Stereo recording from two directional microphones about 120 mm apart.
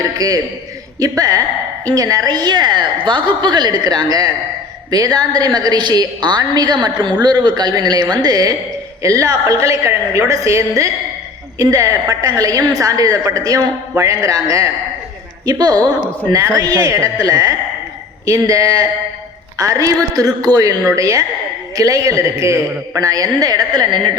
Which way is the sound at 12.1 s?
30° right (ahead or behind).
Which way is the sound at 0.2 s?
30° right (ahead or behind).